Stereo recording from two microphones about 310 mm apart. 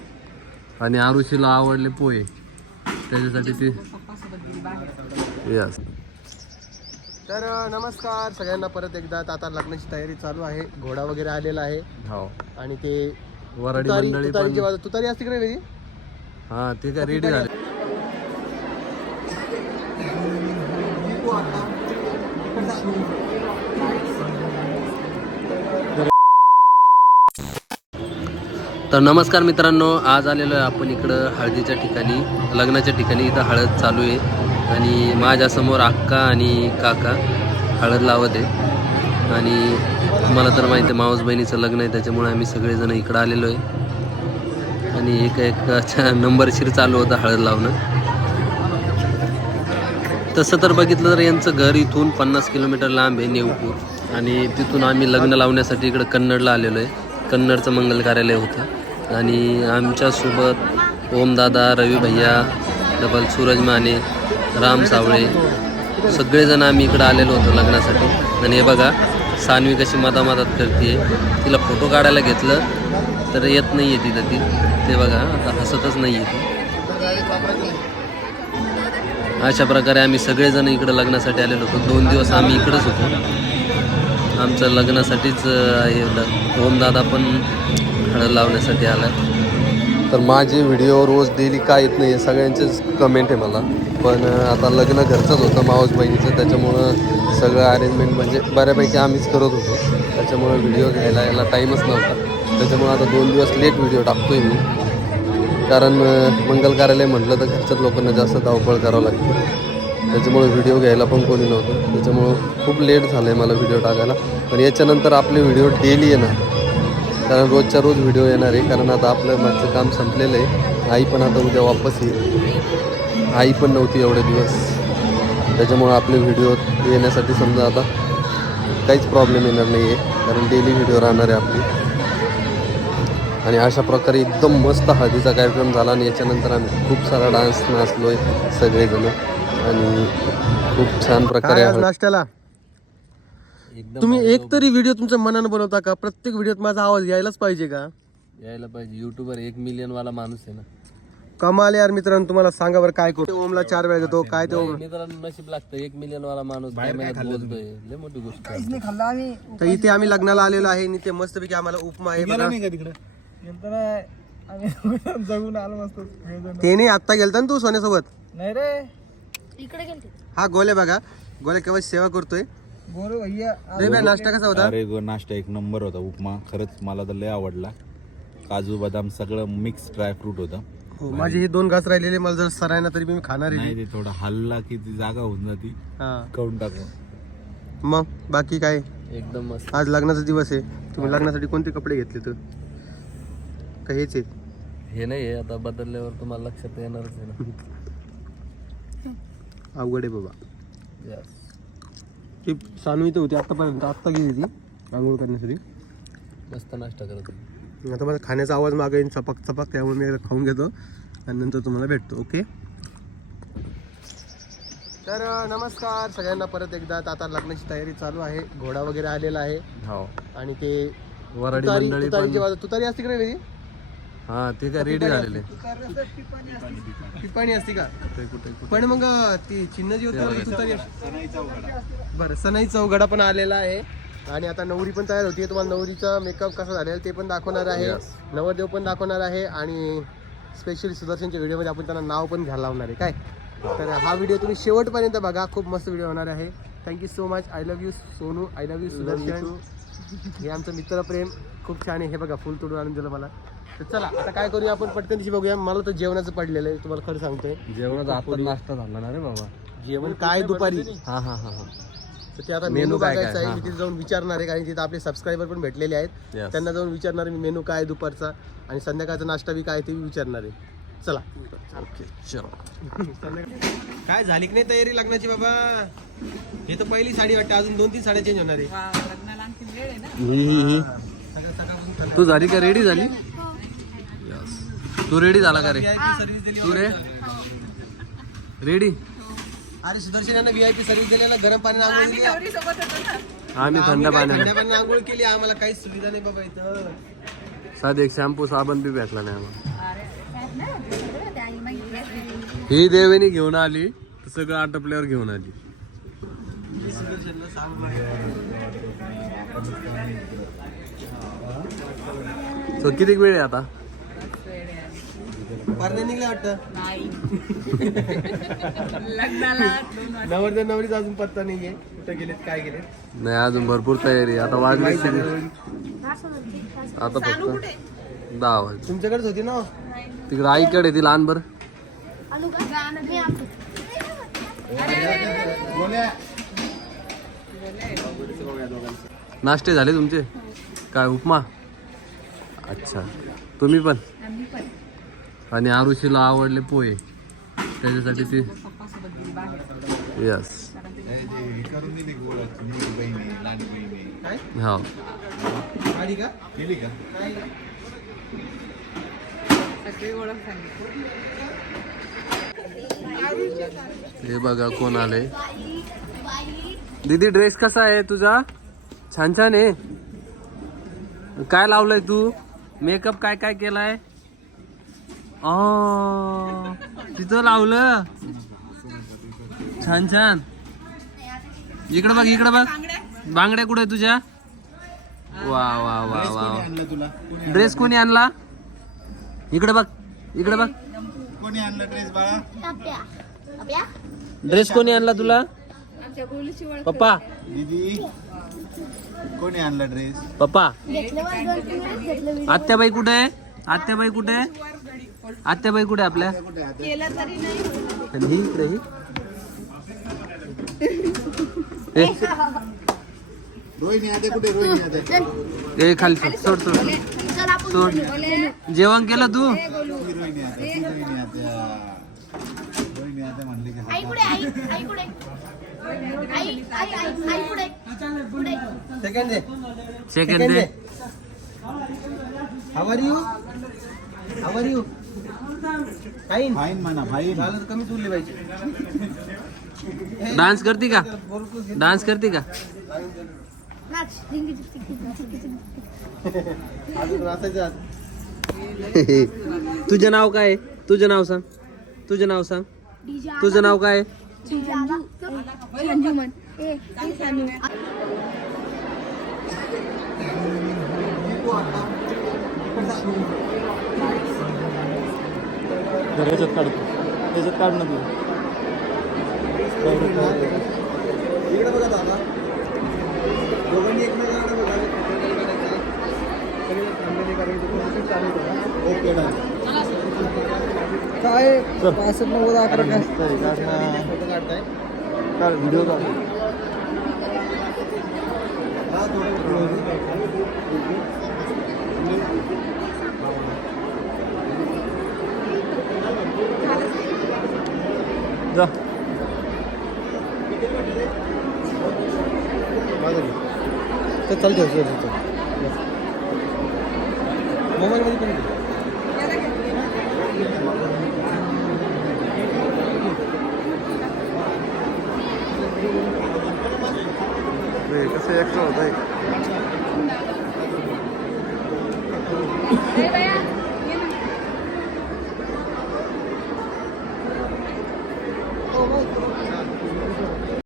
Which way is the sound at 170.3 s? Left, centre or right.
Centre.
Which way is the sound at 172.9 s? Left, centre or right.
Left.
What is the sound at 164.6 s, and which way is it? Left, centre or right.
Speech, centre.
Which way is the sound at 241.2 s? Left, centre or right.
Centre.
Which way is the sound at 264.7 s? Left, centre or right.
Centre.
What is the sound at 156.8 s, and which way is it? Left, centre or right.
A man's voice, right.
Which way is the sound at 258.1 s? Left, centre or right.
Centre.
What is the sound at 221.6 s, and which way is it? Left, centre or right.
A man's voice, centre.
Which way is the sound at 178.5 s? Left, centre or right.
Left.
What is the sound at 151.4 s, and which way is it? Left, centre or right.
Speech, centre.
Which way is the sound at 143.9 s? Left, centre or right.
Centre.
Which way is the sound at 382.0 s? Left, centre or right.
Centre.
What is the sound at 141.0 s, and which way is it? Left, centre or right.
Speech, centre.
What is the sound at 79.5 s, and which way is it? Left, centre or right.
Speech, centre.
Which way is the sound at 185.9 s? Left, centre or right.
Right.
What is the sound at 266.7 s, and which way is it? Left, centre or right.
A man's voice, centre.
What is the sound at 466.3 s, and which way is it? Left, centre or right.
A man's voice, centre.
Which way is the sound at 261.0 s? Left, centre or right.
Centre.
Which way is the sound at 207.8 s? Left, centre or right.
Centre.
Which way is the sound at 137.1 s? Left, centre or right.
Centre.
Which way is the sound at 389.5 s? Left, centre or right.
Centre.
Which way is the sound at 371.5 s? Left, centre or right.
Centre.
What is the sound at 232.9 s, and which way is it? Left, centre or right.
Speech, centre.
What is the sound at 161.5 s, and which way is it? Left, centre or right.
A man's voice, centre.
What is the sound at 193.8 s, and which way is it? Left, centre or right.
A man's voice, centre.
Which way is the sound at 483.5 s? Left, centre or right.
Left.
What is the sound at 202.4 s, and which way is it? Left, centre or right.
Speech, centre.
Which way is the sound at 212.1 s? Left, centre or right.
Centre.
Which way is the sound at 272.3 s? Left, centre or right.
Left.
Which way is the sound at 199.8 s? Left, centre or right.
Centre.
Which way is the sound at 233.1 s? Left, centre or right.
Right.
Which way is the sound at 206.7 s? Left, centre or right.
Centre.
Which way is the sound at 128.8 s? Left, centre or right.
Centre.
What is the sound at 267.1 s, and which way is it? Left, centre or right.
Speech, centre.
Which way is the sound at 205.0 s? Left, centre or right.
Right.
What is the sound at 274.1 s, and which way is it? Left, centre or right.
Speech, right.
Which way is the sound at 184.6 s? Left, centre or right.
Right.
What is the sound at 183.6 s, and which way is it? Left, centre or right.
Speech, right.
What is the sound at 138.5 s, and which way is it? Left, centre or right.
Speech, centre.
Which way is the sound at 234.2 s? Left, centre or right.
Centre.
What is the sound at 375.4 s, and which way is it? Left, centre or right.
Speech, centre.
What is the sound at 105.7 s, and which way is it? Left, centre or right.
Speech, centre.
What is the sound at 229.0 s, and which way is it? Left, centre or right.
Speech, left.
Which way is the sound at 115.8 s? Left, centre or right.
Centre.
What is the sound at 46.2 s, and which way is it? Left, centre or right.
Speech, centre.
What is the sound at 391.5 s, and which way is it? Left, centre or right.
A man's voice, right.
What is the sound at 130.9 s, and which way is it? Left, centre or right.
A man's voice, centre.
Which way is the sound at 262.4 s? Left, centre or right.
Centre.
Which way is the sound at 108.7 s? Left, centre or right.
Centre.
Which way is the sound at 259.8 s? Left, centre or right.
Centre.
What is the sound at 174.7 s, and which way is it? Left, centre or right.
Speech, left.